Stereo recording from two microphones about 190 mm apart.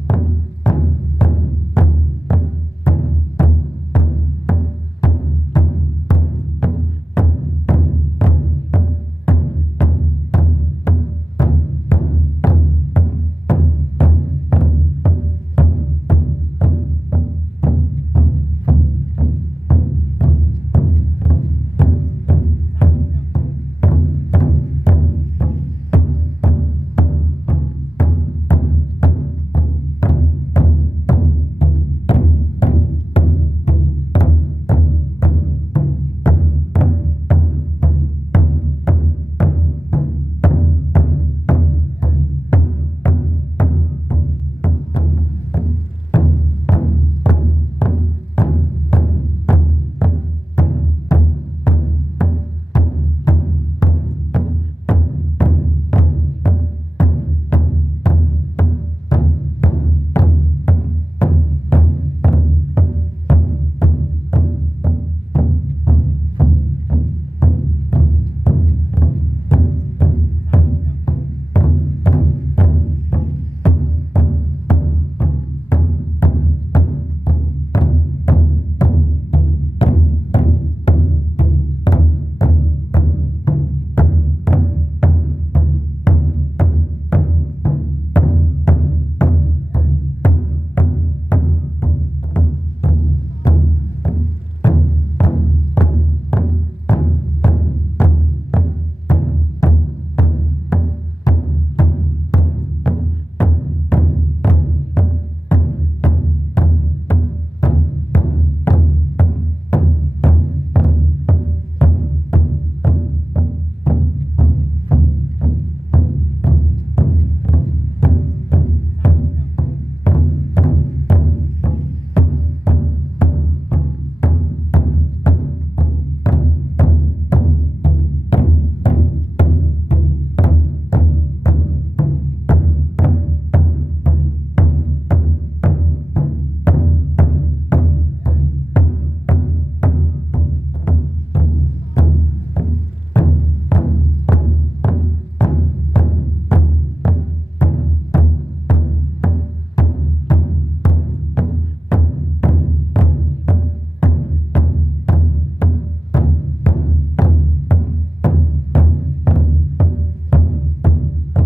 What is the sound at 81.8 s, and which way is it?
Music, 20° left (ahead or behind).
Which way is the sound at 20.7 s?
10° left (ahead or behind).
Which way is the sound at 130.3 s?
25° left (ahead or behind).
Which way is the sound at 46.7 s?
5° left (ahead or behind).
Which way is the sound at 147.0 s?
Centre (ahead or behind).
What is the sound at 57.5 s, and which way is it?
Music, 5° left (ahead or behind).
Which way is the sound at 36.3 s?
5° left (ahead or behind).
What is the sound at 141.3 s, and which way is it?
Music, 30° left (ahead or behind).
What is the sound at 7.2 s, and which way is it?
Music, 10° left (ahead or behind).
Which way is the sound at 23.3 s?
10° left (ahead or behind).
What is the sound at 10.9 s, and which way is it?
Music, 15° left (ahead or behind).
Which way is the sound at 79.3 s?
30° left (ahead or behind).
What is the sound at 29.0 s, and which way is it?
Music, 20° left (ahead or behind).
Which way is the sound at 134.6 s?
5° left (ahead or behind).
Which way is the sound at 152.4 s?
5° left (ahead or behind).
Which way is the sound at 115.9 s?
10° left (ahead or behind).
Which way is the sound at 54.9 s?
5° left (ahead or behind).